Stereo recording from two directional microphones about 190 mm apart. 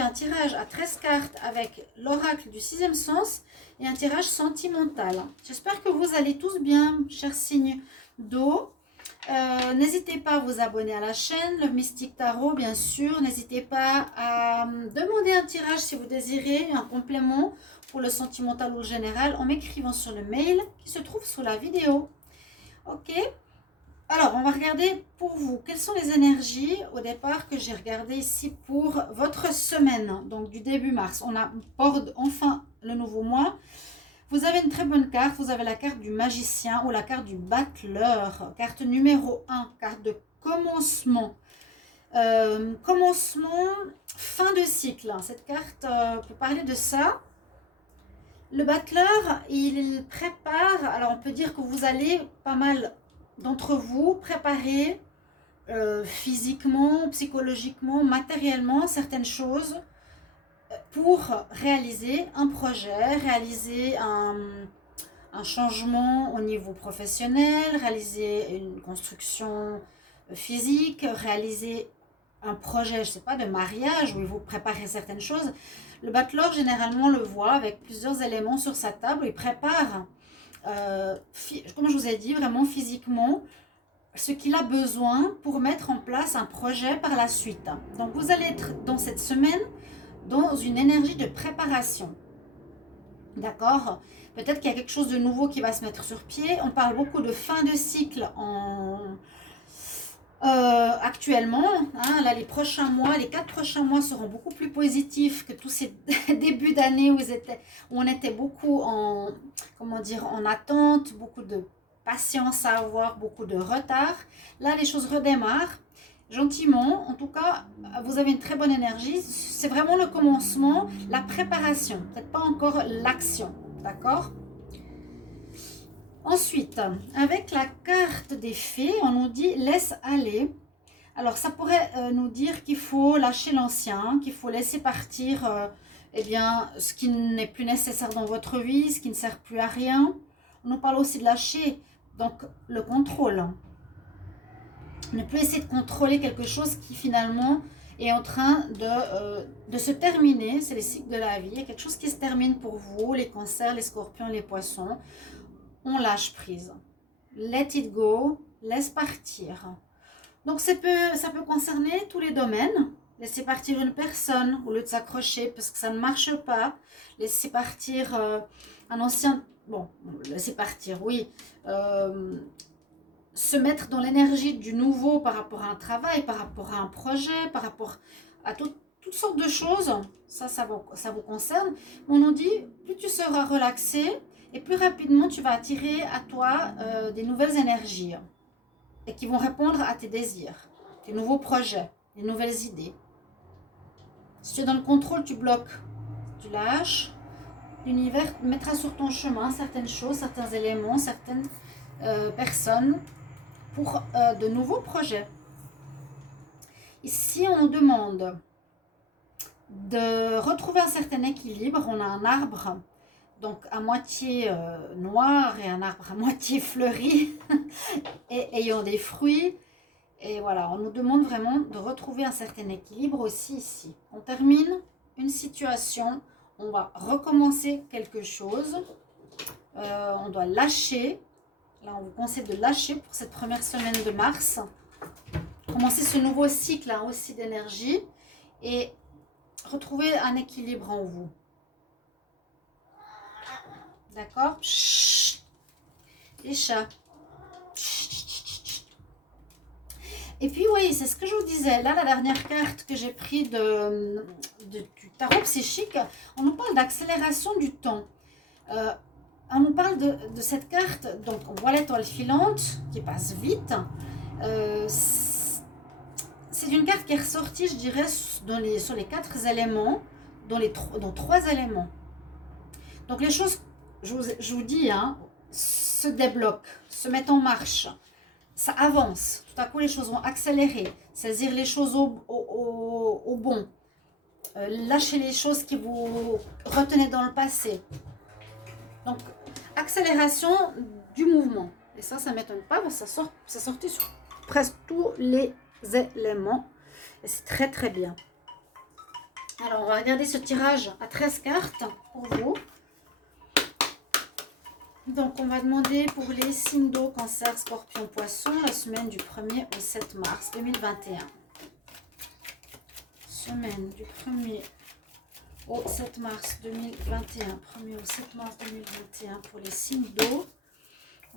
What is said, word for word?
Un tirage à treize cartes avec l'oracle du sixième sens et un tirage sentimental. J'espère que vous allez tous bien, chers signes d'eau. Euh, n'hésitez pas à vous abonner à la chaîne, le Mystique Tarot, bien sûr. N'hésitez pas à demander un tirage si vous désirez, un complément pour le sentimental ou le général, en m'écrivant sur le mail qui se trouve sous la vidéo. Ok. Alors, on va regarder pour vous, quelles sont les énergies au départ que j'ai regardé ici pour votre semaine, donc du début mars. On aborde enfin le nouveau mois. Vous avez une très bonne carte, vous avez la carte du magicien ou la carte du battleur, carte numéro un, carte de commencement. Euh, commencement, fin de cycle. Cette carte euh, peut parler de ça. Le battleur, il prépare, alors on peut dire que vous allez pas mal d'entre vous préparer euh, physiquement, psychologiquement, matériellement certaines choses pour réaliser un projet, réaliser un, un changement au niveau professionnel, réaliser une construction physique, réaliser un projet, je ne sais pas, de mariage où il vous préparez certaines choses. Le battleur généralement le voit avec plusieurs éléments sur sa table, il prépare Euh, comme je vous ai dit, vraiment physiquement, ce qu'il a besoin pour mettre en place un projet par la suite. Donc, vous allez être dans cette semaine dans une énergie de préparation. D'accord? Peut-être qu'il y a quelque chose de nouveau qui va se mettre sur pied. On parle beaucoup de fin de cycle en, euh, actuellement. Hein, là, les prochains mois, les quatre prochains mois seront beaucoup plus positifs que tous ces débuts d'année où, où on était beaucoup en, comment dire, en attente, beaucoup de patience à avoir, beaucoup de retard. Là, les choses redémarrent gentiment. En tout cas, vous avez une très bonne énergie. C'est vraiment le commencement, la préparation. Peut-être pas encore l'action. D'accord ? Ensuite, avec la carte des fées, on nous dit « laisse aller ». Alors, ça pourrait euh, nous dire qu'il faut lâcher l'ancien, qu'il faut laisser partir euh, eh bien, ce qui n'est plus nécessaire dans votre vie, ce qui ne sert plus à rien. On nous parle aussi de lâcher, donc le contrôle. Ne plus essayer de contrôler quelque chose qui finalement est en train de, euh, de se terminer. C'est les cycles de la vie. Il y a quelque chose qui se termine pour vous, les cancers, les scorpions, les poissons. On lâche prise. Let it go. Laisse partir. Donc, ça peut, ça peut concerner tous les domaines. Laisser partir une personne au lieu de s'accrocher parce que ça ne marche pas. Laisser partir euh, un ancien... Bon, laisser partir, oui. Euh, se mettre dans l'énergie du nouveau par rapport à un travail, par rapport à un projet, par rapport à tout, toutes sortes de choses. Ça, ça vous, ça vous concerne. On nous dit, plus tu seras relaxé et plus rapidement tu vas attirer à toi euh, des nouvelles énergies et qui vont répondre à tes désirs, tes nouveaux projets, des nouvelles idées. Si tu es dans le contrôle, tu bloques, tu lâches. L'univers mettra sur ton chemin certaines choses, certains éléments, certaines euh, personnes pour euh, de nouveaux projets. Ici, on demande de retrouver un certain équilibre. On a un arbre donc à moitié euh, noir et un arbre à moitié fleuri et ayant des fruits. Et voilà, on nous demande vraiment de retrouver un certain équilibre aussi ici. On termine une situation, on va recommencer quelque chose. Euh, on doit lâcher. Là, on vous conseille de lâcher pour cette première semaine de mars. Commencer ce nouveau cycle hein, aussi d'énergie et retrouver un équilibre en vous. D'accord? Les chats. Et puis oui, c'est ce que je vous disais. Là, la dernière carte que j'ai prise de, de, du tarot psychique, on nous parle d'accélération du temps. Euh, on nous parle de, de cette carte, donc on voit l'étoile filante qui passe vite. Euh, c'est une carte qui est ressortie, je dirais, dans les, sur les quatre éléments, dans, les, dans trois éléments. Donc les choses, je vous, je vous dis, hein, se débloquent, se mettent en marche. Ça avance, tout à coup les choses vont accélérer, saisir les choses au, au, au, au bon, euh, lâcher les choses qui vous retenaient dans le passé. Donc, accélération du mouvement. Et ça, ça ne m'étonne pas parce que ça sort, ça sortit sur presque tous les éléments. Et c'est très très bien. Alors, on va regarder ce tirage à treize cartes pour vous. Donc, on va demander pour les signes d'eau, cancer, scorpion, poisson, la semaine du premier au sept mars deux mille vingt et un. Semaine du premier au sept mars deux mille vingt et un. premier au sept mars deux mille vingt et un pour les signes d'eau.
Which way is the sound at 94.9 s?
45° left (ahead or behind).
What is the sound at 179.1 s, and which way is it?
Speech, 40° left (ahead or behind).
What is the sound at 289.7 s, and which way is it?
A woman's voice, 50° left (ahead or behind).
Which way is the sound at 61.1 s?
45° left (ahead or behind).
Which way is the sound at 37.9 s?
40° left (ahead or behind).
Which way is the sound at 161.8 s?
45° left (ahead or behind).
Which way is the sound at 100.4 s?
40° left (ahead or behind).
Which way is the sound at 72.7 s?
40° left (ahead or behind).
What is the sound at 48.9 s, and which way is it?
A woman's voice, 45° left (ahead or behind).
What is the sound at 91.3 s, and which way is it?
A woman's voice, 40° left (ahead or behind).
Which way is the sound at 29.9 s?
40° left (ahead or behind).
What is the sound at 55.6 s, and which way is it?
A woman's voice, 50° left (ahead or behind).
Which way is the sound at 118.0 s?
40° left (ahead or behind).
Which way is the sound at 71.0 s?
40° left (ahead or behind).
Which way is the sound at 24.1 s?
45° left (ahead or behind).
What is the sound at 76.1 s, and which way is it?
A woman's voice, 45° left (ahead or behind).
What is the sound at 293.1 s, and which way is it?
A woman's voice, 35° left (ahead or behind).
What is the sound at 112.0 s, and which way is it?
A woman's voice, 45° left (ahead or behind).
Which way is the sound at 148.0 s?
35° left (ahead or behind).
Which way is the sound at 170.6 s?
45° left (ahead or behind).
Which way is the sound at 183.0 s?
40° left (ahead or behind).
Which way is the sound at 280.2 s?
40° left (ahead or behind).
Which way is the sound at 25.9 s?
40° left (ahead or behind).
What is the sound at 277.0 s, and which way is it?
A woman's voice, 40° left (ahead or behind).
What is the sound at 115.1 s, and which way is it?
A woman's voice, 40° left (ahead or behind).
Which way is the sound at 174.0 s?
45° left (ahead or behind).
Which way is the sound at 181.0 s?
40° left (ahead or behind).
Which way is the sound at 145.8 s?
40° left (ahead or behind).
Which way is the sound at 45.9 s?
45° left (ahead or behind).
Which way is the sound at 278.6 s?
40° left (ahead or behind).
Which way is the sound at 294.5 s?
15° left (ahead or behind).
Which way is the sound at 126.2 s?
40° left (ahead or behind).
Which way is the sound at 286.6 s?
40° left (ahead or behind).